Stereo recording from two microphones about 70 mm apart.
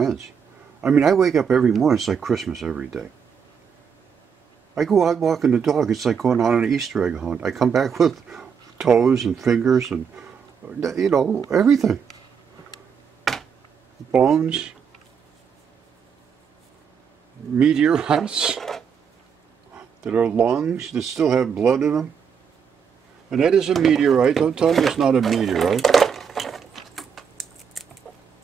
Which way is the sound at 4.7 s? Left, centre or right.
Centre.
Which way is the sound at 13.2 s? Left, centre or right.
Centre.